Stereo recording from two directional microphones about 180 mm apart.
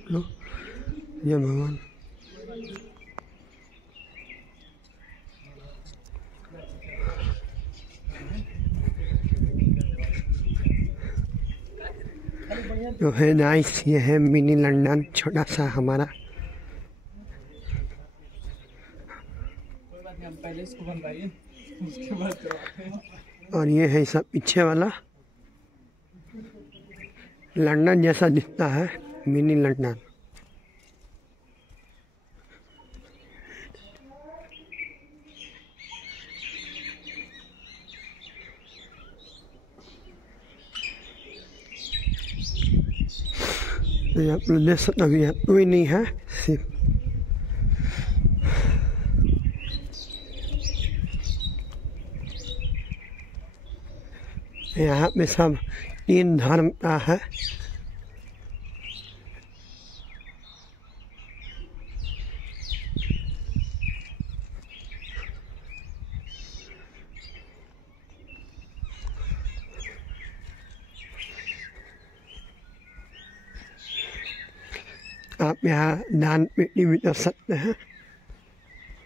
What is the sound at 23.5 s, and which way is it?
Speech, 15° right (ahead or behind).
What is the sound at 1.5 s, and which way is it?
Speech, 10° left (ahead or behind).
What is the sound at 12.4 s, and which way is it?
Speech, 15° right (ahead or behind).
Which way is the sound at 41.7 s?
35° right (ahead or behind).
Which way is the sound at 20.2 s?
50° right (ahead or behind).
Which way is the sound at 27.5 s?
10° right (ahead or behind).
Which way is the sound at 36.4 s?
25° right (ahead or behind).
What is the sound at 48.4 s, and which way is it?
Snort, centre (ahead or behind).